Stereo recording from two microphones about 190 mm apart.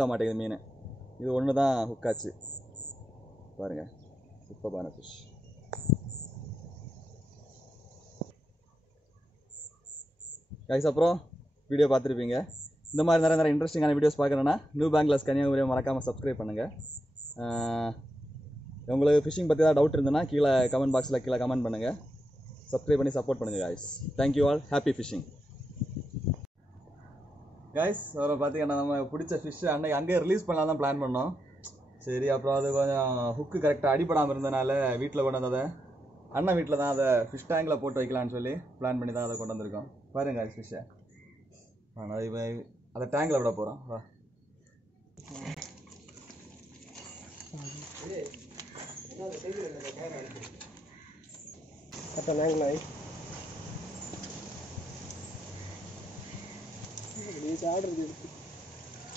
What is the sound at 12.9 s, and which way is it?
A man's voice, centre (ahead or behind).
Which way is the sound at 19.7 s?
Centre (ahead or behind).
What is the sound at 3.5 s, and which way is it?
A man's voice, centre (ahead or behind).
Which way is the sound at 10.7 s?
Centre (ahead or behind).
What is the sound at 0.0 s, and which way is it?
A man's voice, 5° right (ahead or behind).